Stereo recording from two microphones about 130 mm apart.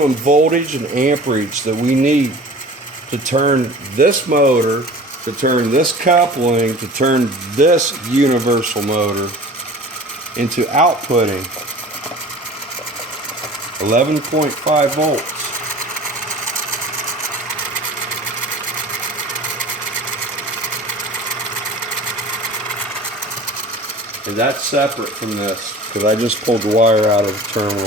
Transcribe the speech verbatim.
voltage and amperage that we need to turn this motor, to turn this coupling, to turn this universal motor into outputting eleven point five volts. And that's separate from this, because I just pulled the wire out of the terminal.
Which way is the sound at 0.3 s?
85° right.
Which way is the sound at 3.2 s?
70° right (ahead or behind).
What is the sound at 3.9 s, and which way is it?
Speech, 90° right.